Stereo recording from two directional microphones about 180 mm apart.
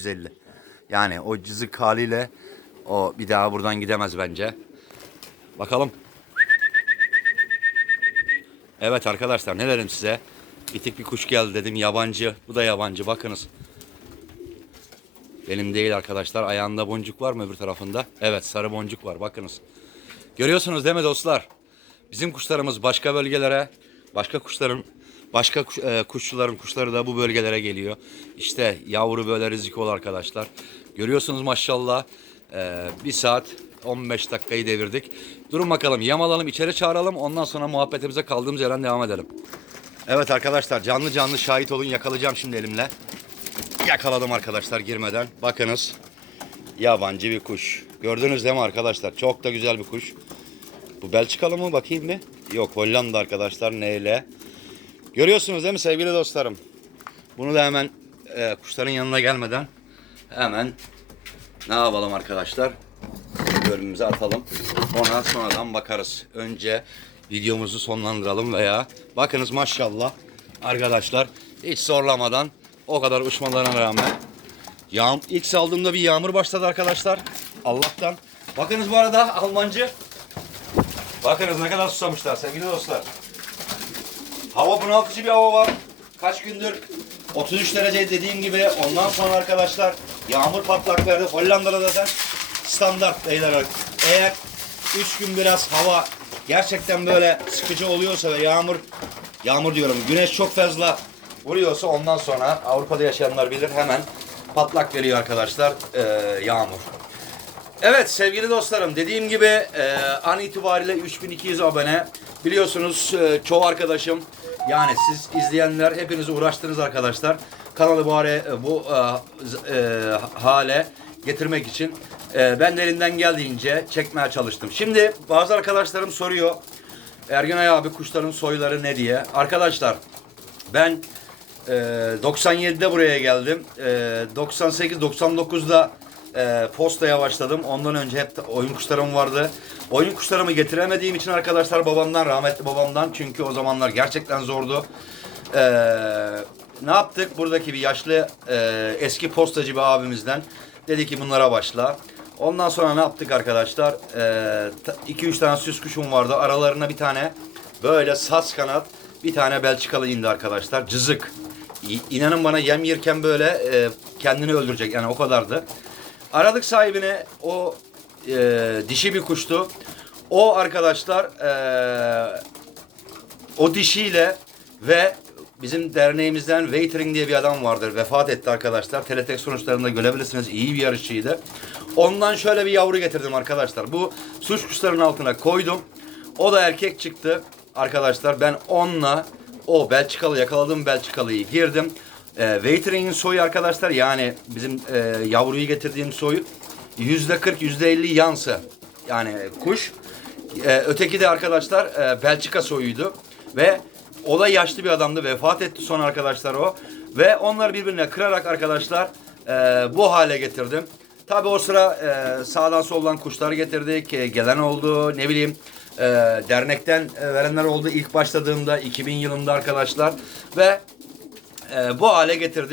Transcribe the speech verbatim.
yüz elli. Yani o cızık haliyle o bir daha buradan gidemez bence. Bakalım. Evet arkadaşlar, ne dedim size? İtik bir kuş geldi dedim. Yabancı. Bu da yabancı. Bakınız. Benim değil arkadaşlar. Ayağında boncuk var mı öbür tarafında? Evet, sarı boncuk var. Bakınız. Görüyorsunuz değil mi dostlar? Bizim kuşlarımız başka bölgelere, başka kuşların, başka kuş, e, kuşçuların kuşları da bu bölgelere geliyor. İşte yavru böyle rizikol arkadaşlar. Görüyorsunuz maşallah. E, bir saat on beş dakikayı devirdik. Durun bakalım, yem alalım, içeri çağıralım. Ondan sonra muhabbetimize kaldığımız yerden devam edelim. Evet arkadaşlar, canlı canlı şahit olun. Yakalayacağım şimdi elimle. Yakaladım arkadaşlar girmeden. Bakınız. Yabancı bir kuş. Gördünüz değil mi arkadaşlar? Çok da güzel bir kuş. Bu Belçikalı mı? Bakayım bir. Yok, Hollanda arkadaşlar. Neyle? Görüyorsunuz değil mi sevgili dostlarım? Bunu da hemen e, kuşların yanına gelmeden hemen ne yapalım arkadaşlar? Bölümümüze atalım. Ona sonradan bakarız. Önce videomuzu sonlandıralım veya bakınız maşallah arkadaşlar, hiç zorlamadan o kadar uçmalarına rağmen yağm ilk saldığımda bir yağmur başladı arkadaşlar. Allah'tan. Bakınız bu arada Almancı. Bakınız ne kadar susamışlar sevgili dostlar. Hava bunaltıcı bir hava var. Kaç gündür otuz üç derece dediğim gibi. Ondan sonra arkadaşlar yağmur patlak verdi. Hollanda'da zaten standart beyler. Eğer üç gün biraz hava gerçekten böyle sıkıcı oluyorsa ve yağmur yağmur diyorum güneş çok fazla vuruyorsa, ondan sonra Avrupa'da yaşayanlar bilir, hemen patlak veriyor arkadaşlar ee, yağmur. Evet sevgili dostlarım, dediğim gibi e, an itibariyle üç bin iki yüz abone. Biliyorsunuz e, çoğu arkadaşım, yani siz izleyenler hepiniz uğraştınız arkadaşlar. Kanalı bari bu e, e, hale getirmek için e, ben de elimden geldiğince çekmeye çalıştım. Şimdi bazı arkadaşlarım soruyor, Ergünay abi kuşların soyları ne diye. Arkadaşlar ben e, doksan yedide buraya geldim. E, doksan sekiz doksan dokuzda e, postaya başladım. Ondan önce hep oyun kuşlarım vardı. Oyun kuşlarımı getiremediğim için arkadaşlar babamdan, rahmetli babamdan, çünkü o zamanlar gerçekten zordu. E, ne yaptık? Buradaki bir yaşlı e, eski postacı bir abimizden dedi ki bunlara başla. Ondan sonra ne yaptık arkadaşlar? iki üç tane süs kuşum vardı. Aralarına bir tane böyle saz kanat, bir tane Belçikalı indi arkadaşlar. Cızık. İnanın bana, yem yerken böyle e, kendini öldürecek. Yani o kadardı. Aradık sahibini. O e, dişi bir kuştu. O arkadaşlar e, o dişiyle ve bizim derneğimizden Waitering diye bir adam vardır. Vefat etti arkadaşlar. Teletek sonuçlarında görebilirsiniz. İyi bir yarışçıydı. Ondan şöyle bir yavru getirdim arkadaşlar. Bu suç kuşların altına koydum. O da erkek çıktı arkadaşlar. Ben onunla o Belçikalı yakaladım, Belçikalı'yı girdim. E, Waitering'in soyu arkadaşlar, yani bizim e, yavruyu getirdiğim soyu yüzde kırk yüzde elli yansı. Yani kuş. E, öteki de arkadaşlar e, Belçika soyuydu. Ve o da yaşlı bir adamdı. Vefat etti son arkadaşlar o. Ve onları birbirine kırarak arkadaşlar e, bu hale getirdim. Tabi o sıra e, sağdan soldan kuşlar getirdik. E, gelen oldu, ne bileyim e, dernekten e, verenler oldu. İlk başladığımda iki bin yılında arkadaşlar. Ve e, bu hale getirdik.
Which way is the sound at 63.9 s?
15° right (ahead or behind).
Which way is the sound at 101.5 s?
10° right (ahead or behind).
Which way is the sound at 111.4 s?
10° left (ahead or behind).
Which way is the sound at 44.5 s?
25° right (ahead or behind).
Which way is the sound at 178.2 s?
Centre (ahead or behind).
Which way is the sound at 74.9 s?
30° right (ahead or behind).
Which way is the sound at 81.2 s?
10° right (ahead or behind).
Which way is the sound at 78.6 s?
20° right (ahead or behind).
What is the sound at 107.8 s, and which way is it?
A man's voice, 5° left (ahead or behind).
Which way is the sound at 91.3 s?
40° right (ahead or behind).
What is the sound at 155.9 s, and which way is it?
A man's voice, 5° left (ahead or behind).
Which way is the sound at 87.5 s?
30° right (ahead or behind).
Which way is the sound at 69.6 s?
40° right (ahead or behind).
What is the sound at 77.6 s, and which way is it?
Cutlery, 30° right (ahead or behind).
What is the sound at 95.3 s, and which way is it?
Speech, 45° right (ahead or behind).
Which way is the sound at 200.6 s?
Centre (ahead or behind).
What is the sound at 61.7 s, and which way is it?
Speech, 5° right (ahead or behind).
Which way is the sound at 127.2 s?
5° left (ahead or behind).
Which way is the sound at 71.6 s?
20° right (ahead or behind).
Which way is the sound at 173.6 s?
5° left (ahead or behind).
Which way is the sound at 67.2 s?
25° right (ahead or behind).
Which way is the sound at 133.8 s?
5° left (ahead or behind).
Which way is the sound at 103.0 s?
10° left (ahead or behind).